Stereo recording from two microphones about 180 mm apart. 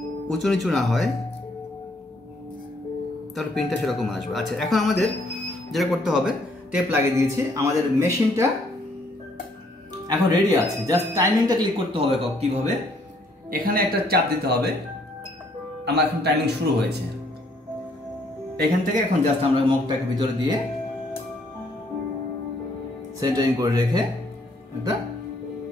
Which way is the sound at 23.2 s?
20° right (ahead or behind).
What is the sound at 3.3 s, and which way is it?
Speech, centre (ahead or behind).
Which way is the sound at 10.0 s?
20° right (ahead or behind).